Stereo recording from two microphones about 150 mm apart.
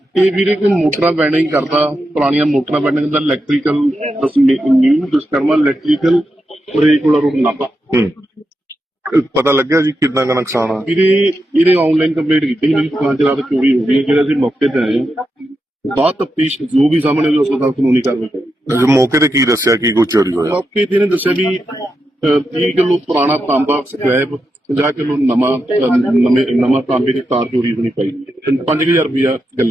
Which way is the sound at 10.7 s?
10° right (ahead or behind).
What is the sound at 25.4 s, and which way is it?
Speech, 15° right (ahead or behind).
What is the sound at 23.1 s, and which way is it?
Speech, 15° right (ahead or behind).